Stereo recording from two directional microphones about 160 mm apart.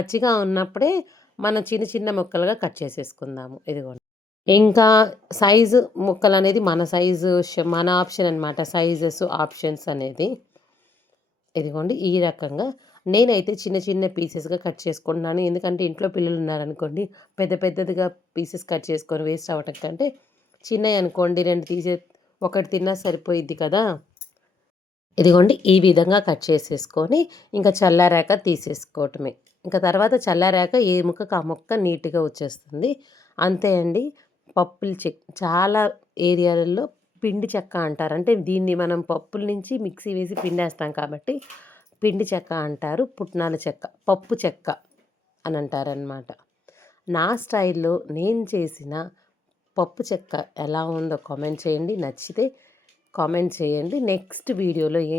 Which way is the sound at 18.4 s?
20° left (ahead or behind).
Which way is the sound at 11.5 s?
25° left (ahead or behind).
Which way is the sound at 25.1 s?
25° left (ahead or behind).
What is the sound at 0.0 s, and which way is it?
A woman's voice, 20° left (ahead or behind).